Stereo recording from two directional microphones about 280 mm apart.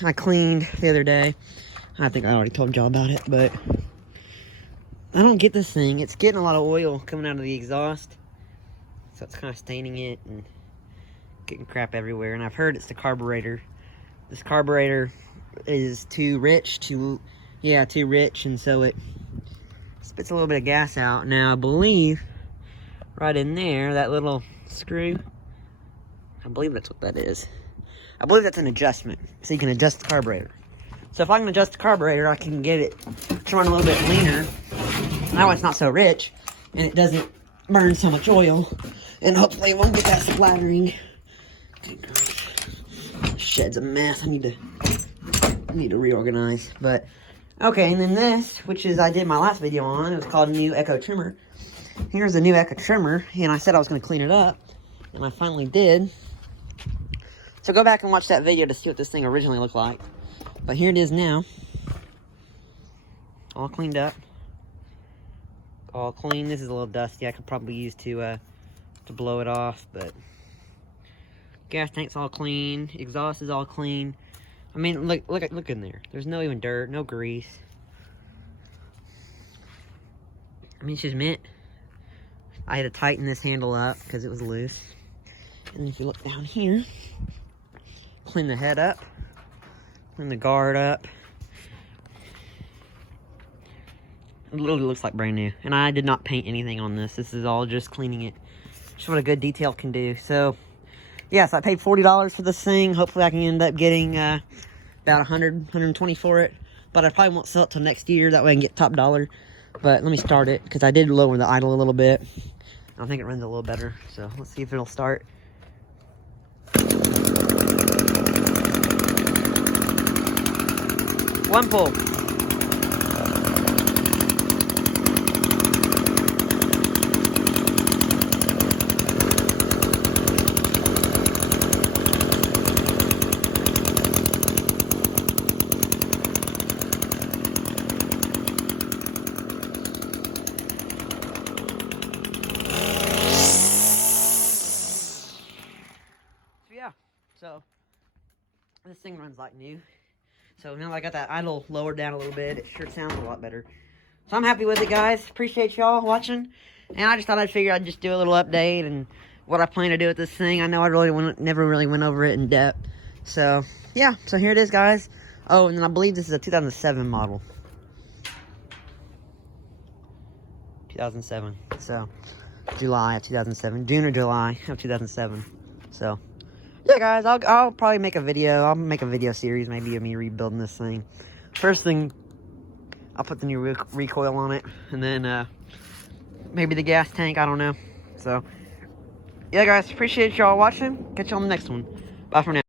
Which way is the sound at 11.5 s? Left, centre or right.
Centre.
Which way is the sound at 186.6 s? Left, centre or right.
Centre.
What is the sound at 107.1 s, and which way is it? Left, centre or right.
Speech, right.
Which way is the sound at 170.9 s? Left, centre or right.
Centre.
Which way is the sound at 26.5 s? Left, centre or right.
Centre.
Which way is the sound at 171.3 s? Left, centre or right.
Centre.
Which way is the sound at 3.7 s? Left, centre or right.
Left.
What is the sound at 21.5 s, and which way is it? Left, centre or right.
Speech, centre.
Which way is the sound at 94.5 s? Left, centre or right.
Centre.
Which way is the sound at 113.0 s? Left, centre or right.
Centre.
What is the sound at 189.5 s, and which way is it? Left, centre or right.
A woman's voice, centre.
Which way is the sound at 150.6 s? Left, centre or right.
Centre.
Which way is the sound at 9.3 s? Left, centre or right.
Centre.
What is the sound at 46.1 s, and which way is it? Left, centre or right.
Speech, centre.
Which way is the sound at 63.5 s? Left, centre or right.
Centre.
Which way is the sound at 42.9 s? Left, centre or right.
Right.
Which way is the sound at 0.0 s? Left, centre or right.
Centre.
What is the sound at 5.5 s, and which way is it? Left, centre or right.
Speech, centre.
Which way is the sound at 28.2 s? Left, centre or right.
Centre.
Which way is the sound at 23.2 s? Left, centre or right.
Centre.